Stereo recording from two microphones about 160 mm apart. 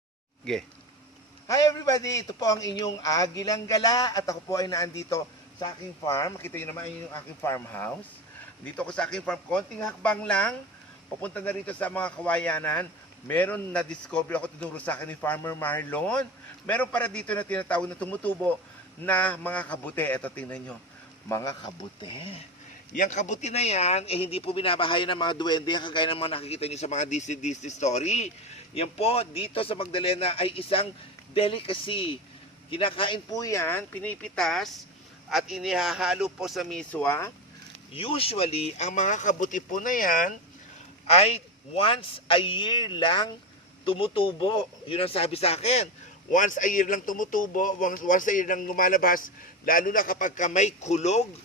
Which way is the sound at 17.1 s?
10° left (ahead or behind).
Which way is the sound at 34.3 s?
5° left (ahead or behind).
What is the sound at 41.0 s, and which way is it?
A man's voice, 40° left (ahead or behind).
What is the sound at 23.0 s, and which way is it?
Speech, 50° left (ahead or behind).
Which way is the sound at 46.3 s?
55° left (ahead or behind).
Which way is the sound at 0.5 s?
5° left (ahead or behind).